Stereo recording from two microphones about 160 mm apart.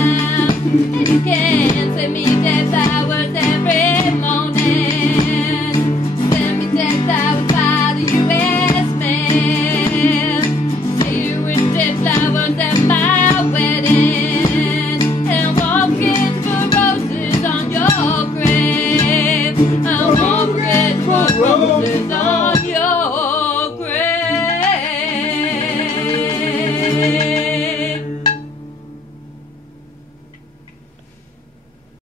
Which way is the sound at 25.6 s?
35° left (ahead or behind).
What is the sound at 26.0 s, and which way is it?
A capella, 20° left (ahead or behind).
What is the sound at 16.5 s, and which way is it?
Music, 15° left (ahead or behind).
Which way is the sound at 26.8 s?
35° left (ahead or behind).